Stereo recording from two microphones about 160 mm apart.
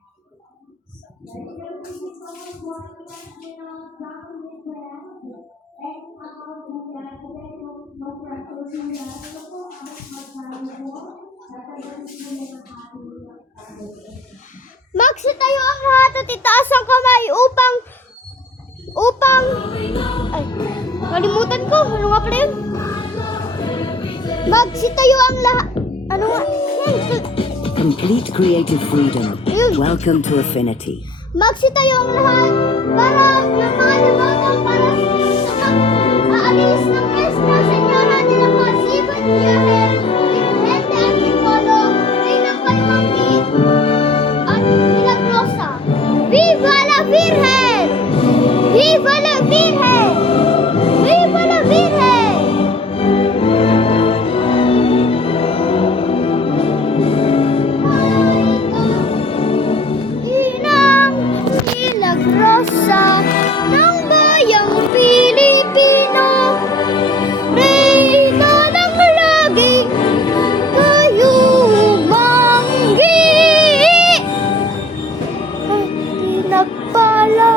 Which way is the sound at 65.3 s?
5° left (ahead or behind).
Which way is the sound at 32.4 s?
35° left (ahead or behind).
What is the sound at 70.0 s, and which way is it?
Music, 30° left (ahead or behind).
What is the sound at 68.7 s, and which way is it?
Child singing, 10° right (ahead or behind).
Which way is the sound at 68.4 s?
20° right (ahead or behind).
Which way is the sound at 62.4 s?
15° left (ahead or behind).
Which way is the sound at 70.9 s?
20° right (ahead or behind).